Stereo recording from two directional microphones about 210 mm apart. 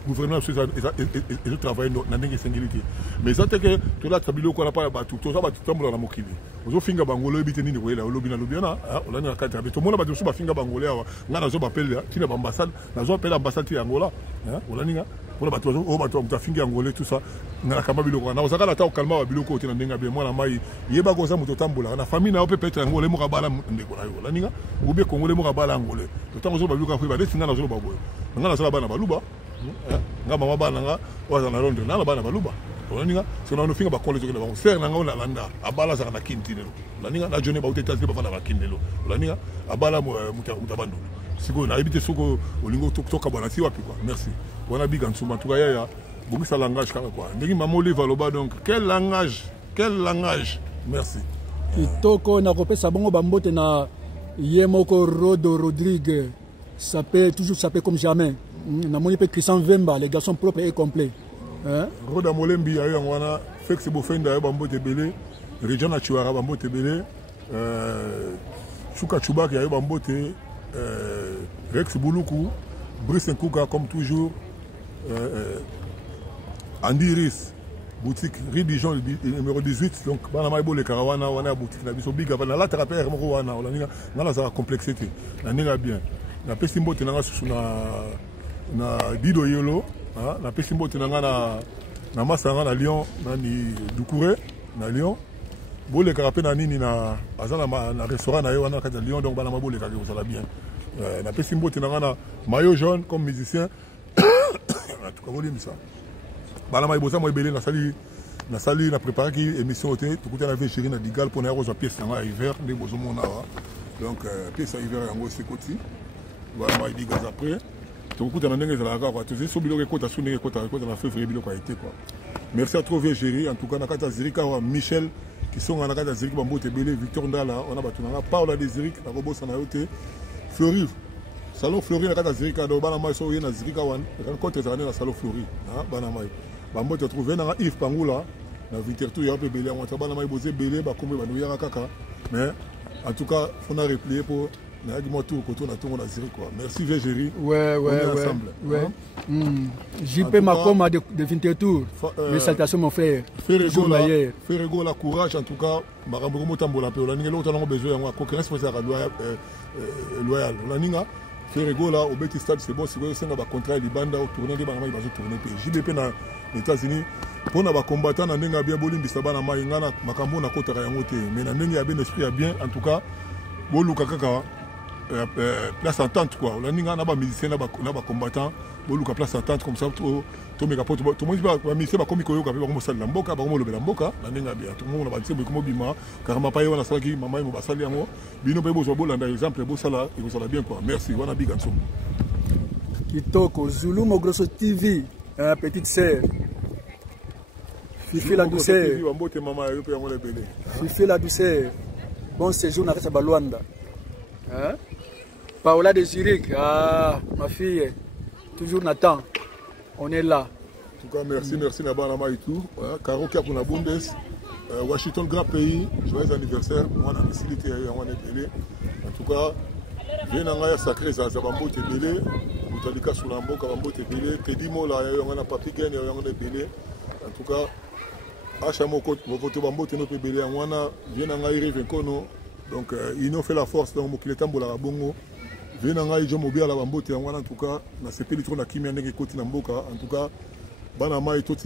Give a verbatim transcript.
gouvernement c'est et le travail dans ndenge singilité mais ça que tout là tabilo ko na pas ba tout ça ba tambola na mokili ozo finga bangolo ebite nini ko ela lobi na lobi na on a quatre to mona ba to ba finga bangolo awa ngana zo ba pelle tina ba ambassade na zo pelle ambassade ya Angola on a ninga pour ba to o ba to finga Angola tout ça na kamba biloko na ozaka la ta kalma ba biloko tina ndenga bien moi na mai yeba ko za muto tambola na famille na peut être Angola mo ka bala ndeko na yo la ninga ou bien Congolais mo ka bala Angola to ta zo ba biloko ko ba desinga na zo ba boyo ngana zo ba na baluba nga mama bana nga waza na Londres na bana baluba oninga so na no finga ba college ko na ba ser na nga na landa abala za na kintine lo oninga na jone ba uteta ba fala ba kindelo oninga abala mutabandu siko na ibite soko olingo toka bana si wapi quoi merci wana biga nsuma tuka ya bongi sa langage kama quoi ndingi mama Olive aloba donc quel langage quel langage merci kitoko na kopesa bongo bambote na Yemoko Rodo Rodrigue ça peut toujours ça peut comme jamais. Na moni pe Christian Vemba les garçons propres et complets hein Roda Molembi ayo ngwana Fex Bofenda ayo bambote belé Region Achuara bambote belé euh Chuka Chubaki ayo bambote euh Rex Buluku Brice Nkuka comme toujours euh Andiris boutique Rue Dijon numéro dix-huit donc bana maibo le karawana wana boutique na biso biga bana la trapper moko wana olinga ngala za complexité na ninga bien na pesi mbote na susu na na Dido Yolo hein na pesi mbote na na na masanga na Lyon na ni Doucouré na Lyon bole karapé na nini na azana na restaurant na yo na kata Lyon donc bana mabole kake ça la bien euh, na pesi mbote na na maillot jaune comme musicien en tout cas volim ça bana maibo ça moi belé na sali na sali na préparer qui émission hôtel tout côté na vie chérie na digal pour na rose pièce na hiver de bozomo na donc pièce hiver yango c'est côté voilà moi digas après donc on a ndenge za la quoi tu sais so biloko kota so ndenge kota kota na février biloko a été quoi merci à trouver chérie en tout cas na kata Zirika wa Michel qui sont na kata Zirika bambote belé Victor Ndala on a battu na Paula de Zirika na robo sana yote Fleury salon Fleury na kata Zirika do bana mai so yena Zirika wan rencontre za na salon Fleury hein bana mai bambote trouver na Yves Pangula na Victor ya pe belé on ta bana mai boze belé ba kombe ba no yaka kaka mais en tout cas on a replié pour na dis-moi tout quand on a tout on a zéro quoi merci Végérie ouais ouais ouais ensemble ouais hein? mm. J P Macoma de de Vintertour euh, mes salutations mon frère Ferrego là Ferrego la courage en tout cas marambo motambola pe la ninga l'autre on a besoin en concurrence pour ça loyal loyal la ninga Ferrego là au Betty Stade c'est bon si vous avez un contrat libanda au tourner des banama il va se tourner pays J D P na États-Unis pour na ba combattant na ninga bien bolimbi sabana mainga na makambo na kota ya ngote mais na ninga bien esprit ya bien en tout cas boluka kaka Euh, euh, place entente quoi on a ninga na ba musicien na ba na ba combattant boluka place entente comme ça to to meka poto to mo ba musicien ba komi koyoka ba ko sala mboka ba ko lobela mboka na ninga bien tout monde na ba tsembo ko bima car ma pa yo na sala ki mama mo ba sali yango bino pe bozo bolanda exemple bo sala et ça bien quoi merci wana big ansom kitoko Zulu Mogrosso T V hein, petite sœur Fifi la douceur Fifi la douceur bon séjour na Resa Luanda hein Paola de Zurich, ah, ma fille, toujours Nathan, on est là. En tout cas, merci, merci Nabanama et tout. Caro Kia pour la Bundes, Washington, grand pays, joyeux anniversaire. Moi, on a facilité, on est belé. En tout cas, Venanga sacré, ça va m'bote belé. Mutalika sur l'ambo, ça va m'bote belé. Teddy Mola, on a papi gagne, on est belé. En tout cas, Hachamoko, mon vote m'bote no belé. On a Venanga Irive Kono. Donc, ils ont fait la force dans mon kiletambola bongo. Venanga ijo mobia la bambote en tout cas na sepeli trop na kimia ndenge koti na mboka en tout cas bana mai toti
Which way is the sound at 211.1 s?
20° left (ahead or behind).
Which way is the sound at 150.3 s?
5° right (ahead or behind).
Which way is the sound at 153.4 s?
25° left (ahead or behind).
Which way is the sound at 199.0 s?
10° left (ahead or behind).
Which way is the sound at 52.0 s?
25° right (ahead or behind).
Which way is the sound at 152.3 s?
5° right (ahead or behind).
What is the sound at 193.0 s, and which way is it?
Speech, 15° right (ahead or behind).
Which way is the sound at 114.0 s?
15° right (ahead or behind).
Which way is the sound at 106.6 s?
10° left (ahead or behind).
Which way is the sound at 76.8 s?
15° left (ahead or behind).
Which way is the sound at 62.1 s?
15° left (ahead or behind).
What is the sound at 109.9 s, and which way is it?
Speech, 15° left (ahead or behind).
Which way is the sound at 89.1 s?
10° left (ahead or behind).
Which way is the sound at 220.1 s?
25° left (ahead or behind).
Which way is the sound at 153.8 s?
20° left (ahead or behind).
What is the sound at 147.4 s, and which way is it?
Speech, 5° right (ahead or behind).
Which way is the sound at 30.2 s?
5° left (ahead or behind).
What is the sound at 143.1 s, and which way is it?
A man's voice, 15° left (ahead or behind).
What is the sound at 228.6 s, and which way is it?
A man's voice, 15° left (ahead or behind).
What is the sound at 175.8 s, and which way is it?
Speech, 5° left (ahead or behind).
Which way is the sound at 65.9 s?
10° left (ahead or behind).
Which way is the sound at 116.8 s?
Centre (ahead or behind).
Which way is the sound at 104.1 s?
15° left (ahead or behind).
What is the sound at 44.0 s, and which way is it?
A man's voice, 5° left (ahead or behind).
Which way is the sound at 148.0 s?
15° left (ahead or behind).